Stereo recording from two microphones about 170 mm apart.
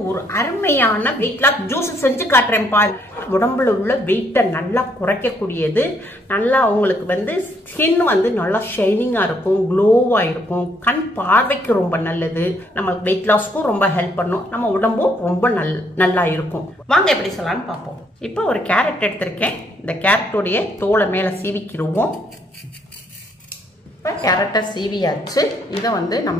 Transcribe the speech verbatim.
ஒரு அருமையான weight loss juice செஞ்சு காட்டுறேன் பாரு. உடம்புல உள்ள வெயிட்டை நல்லா குறைக்கக்கூடியது. நல்லா அவங்களுக்கு வந்து ஸ்கின் வந்து நல்லா ஷைனிங்கா இருக்கும், க்ளோவா இருக்கும், கண் பார்வைக்கு ரொம்ப நல்லது, நம்ம வெயிட் லாஸ்க்கும் ரொம்ப ஹெல்ப் பண்ணும், நம்ம உடம்பும் ரொம்ப நல் நல்லா இருக்கும். வாங்க எப்படி சொல்லலாம்னு பார்ப்போம். இப்போ ஒரு கேரட் எடுத்திருக்கேன். இந்த கேரட்டோடைய தோலை மேலே சீவிக்கிடுவோம். இப்போ கேரட்டை சீவியாச்சு. இதை வந்து நம்ம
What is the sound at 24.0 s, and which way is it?
A woman's voice, 20° left (ahead or behind).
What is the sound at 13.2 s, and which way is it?
A woman's voice, 10° left (ahead or behind).